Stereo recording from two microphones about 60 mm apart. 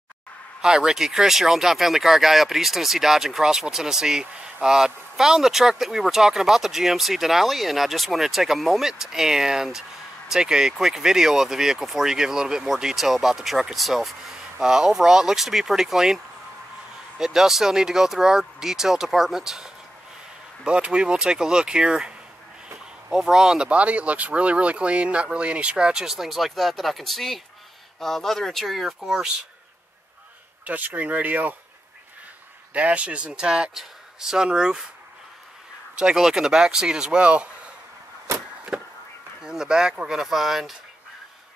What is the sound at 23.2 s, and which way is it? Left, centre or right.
Speech, centre.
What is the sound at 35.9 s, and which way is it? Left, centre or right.
Speech, centre.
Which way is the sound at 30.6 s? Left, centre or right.
Right.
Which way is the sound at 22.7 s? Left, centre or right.
Centre.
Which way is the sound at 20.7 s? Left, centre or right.
Centre.